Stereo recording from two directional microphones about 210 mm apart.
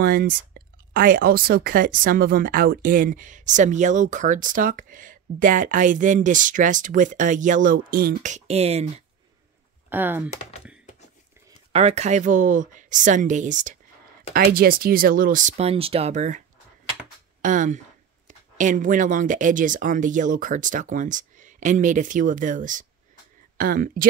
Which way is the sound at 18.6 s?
40° right (ahead or behind).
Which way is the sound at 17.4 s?
35° right (ahead or behind).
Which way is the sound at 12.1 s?
35° right (ahead or behind).